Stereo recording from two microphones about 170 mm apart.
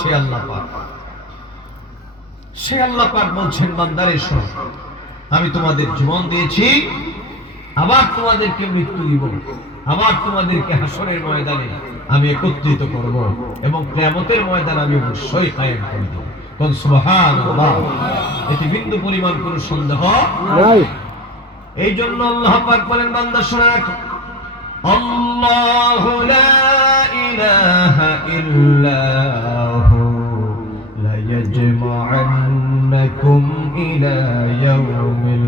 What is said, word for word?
সে আল্লাহ পাক সে আল্লাহ পাক বলছেন বান্দারে শোনো আমি তোমাদের জীবন দিয়েছি আবার তোমাদেরকে মৃত্যু দিব আবার তোমাদেরকে হাসরের ময়দানে আমি একত্রিত করব এবং কিয়ামতের ময়দান আমি অবশ্যই কায়েম করে দেব কোন সুবহানাল্লাহ এতে বিন্দু পরিমাণ কোনো সন্দেহ নাই এই জন্য আল্লাহ পাক বলেন বান্দা শোনো আল্লাহু লা ইলাহা ইল্লাহু লা ইয়াজমা'আন্নাকুম ইলা ইয়াউমিল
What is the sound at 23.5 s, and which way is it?
Mantra, 35° left (ahead or behind).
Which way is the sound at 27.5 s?
30° left (ahead or behind).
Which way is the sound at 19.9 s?
35° left (ahead or behind).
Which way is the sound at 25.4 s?
40° left (ahead or behind).